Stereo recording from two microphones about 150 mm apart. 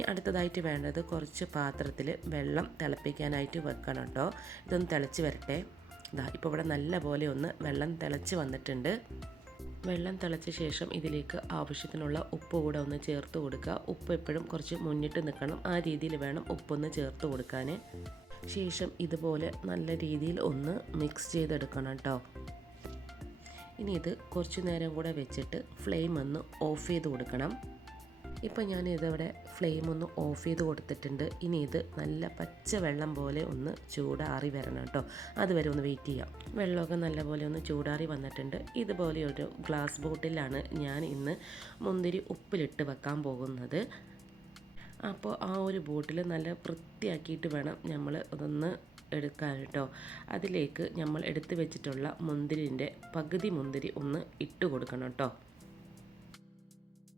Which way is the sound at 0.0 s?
20° right (ahead or behind).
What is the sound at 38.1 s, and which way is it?
Speech, 10° right (ahead or behind).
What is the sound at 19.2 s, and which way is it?
Speech, 15° right (ahead or behind).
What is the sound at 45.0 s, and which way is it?
Speech, 10° right (ahead or behind).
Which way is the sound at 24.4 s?
15° right (ahead or behind).